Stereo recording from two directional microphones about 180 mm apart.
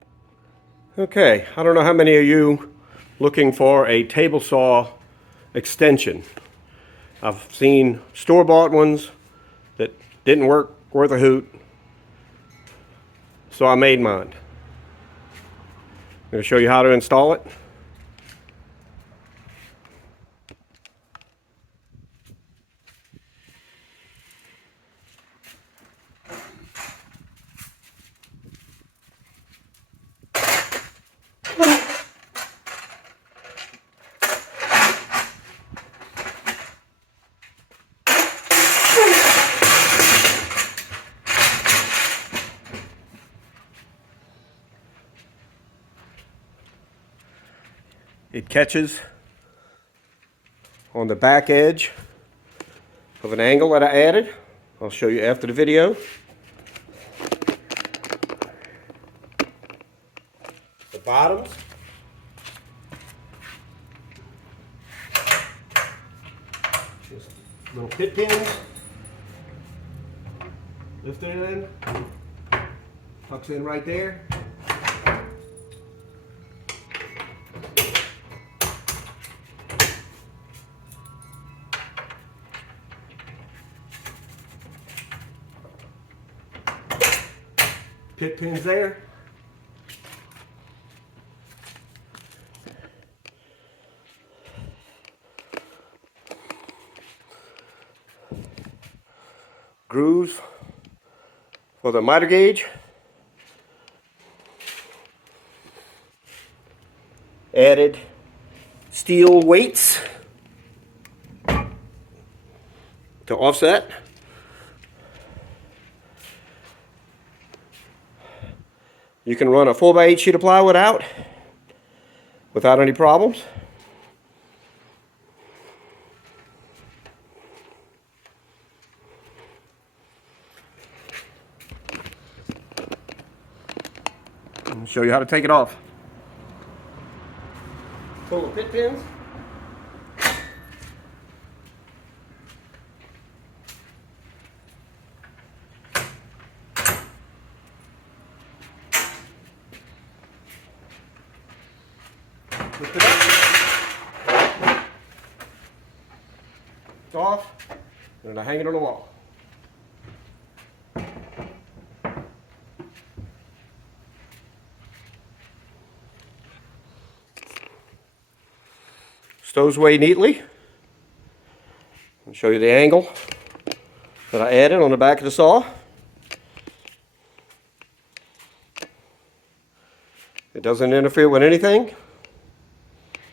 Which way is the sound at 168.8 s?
10° left (ahead or behind).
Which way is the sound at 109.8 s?
10° right (ahead or behind).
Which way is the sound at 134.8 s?
10° left (ahead or behind).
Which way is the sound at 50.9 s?
20° left (ahead or behind).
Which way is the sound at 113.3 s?
5° right (ahead or behind).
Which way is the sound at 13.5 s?
5° left (ahead or behind).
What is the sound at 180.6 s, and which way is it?
Speech, centre (ahead or behind).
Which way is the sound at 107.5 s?
10° right (ahead or behind).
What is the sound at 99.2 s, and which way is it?
Wheeze, 10° left (ahead or behind).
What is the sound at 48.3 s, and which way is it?
Speech, 10° left (ahead or behind).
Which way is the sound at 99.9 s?
10° left (ahead or behind).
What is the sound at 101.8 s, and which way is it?
Speech, 10° left (ahead or behind).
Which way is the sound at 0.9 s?
5° left (ahead or behind).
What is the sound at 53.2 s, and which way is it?
Speech, 5° left (ahead or behind).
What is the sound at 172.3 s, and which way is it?
Speech, centre (ahead or behind).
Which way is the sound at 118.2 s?
5° left (ahead or behind).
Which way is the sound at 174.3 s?
Centre (ahead or behind).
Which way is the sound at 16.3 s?
5° left (ahead or behind).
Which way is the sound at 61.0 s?
55° right (ahead or behind).